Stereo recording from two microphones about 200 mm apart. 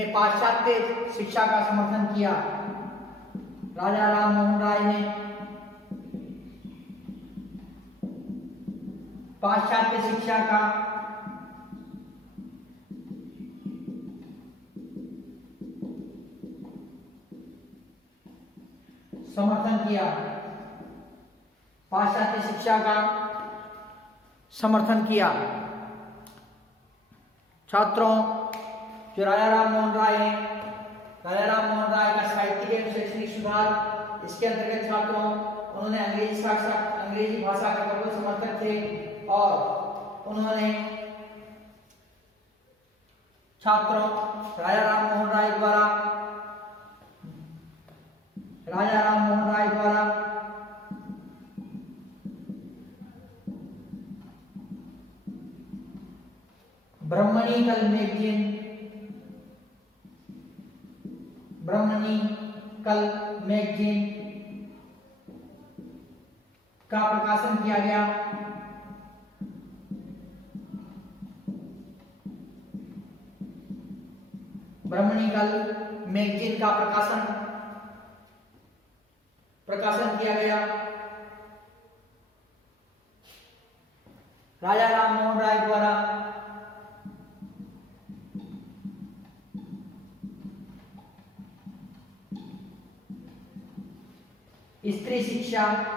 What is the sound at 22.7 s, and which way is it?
A man's voice, centre (ahead or behind).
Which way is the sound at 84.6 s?
15° right (ahead or behind).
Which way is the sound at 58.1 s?
Centre (ahead or behind).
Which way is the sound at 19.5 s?
Centre (ahead or behind).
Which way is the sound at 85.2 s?
Centre (ahead or behind).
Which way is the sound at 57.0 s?
15° left (ahead or behind).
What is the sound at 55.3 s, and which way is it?
Music, 15° left (ahead or behind).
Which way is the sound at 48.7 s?
Centre (ahead or behind).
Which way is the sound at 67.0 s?
Centre (ahead or behind).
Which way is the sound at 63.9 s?
Centre (ahead or behind).